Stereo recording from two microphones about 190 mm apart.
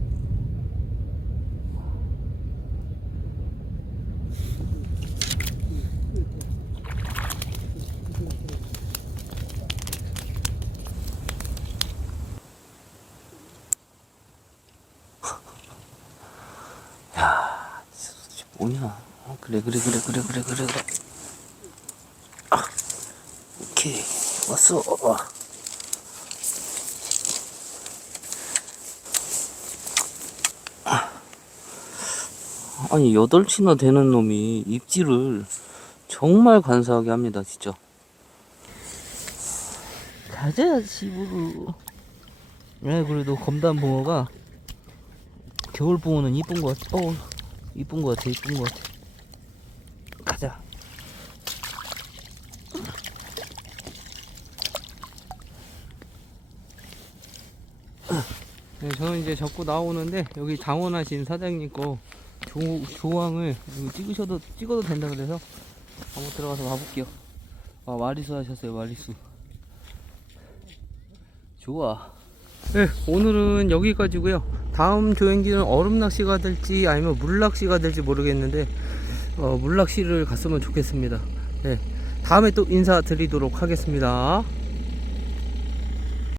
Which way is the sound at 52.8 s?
40° right (ahead or behind).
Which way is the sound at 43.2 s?
5° right (ahead or behind).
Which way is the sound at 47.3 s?
65° right (ahead or behind).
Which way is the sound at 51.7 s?
20° left (ahead or behind).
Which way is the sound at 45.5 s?
5° right (ahead or behind).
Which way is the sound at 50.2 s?
10° right (ahead or behind).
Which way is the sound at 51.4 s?
10° left (ahead or behind).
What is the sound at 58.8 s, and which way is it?
Speech, 5° right (ahead or behind).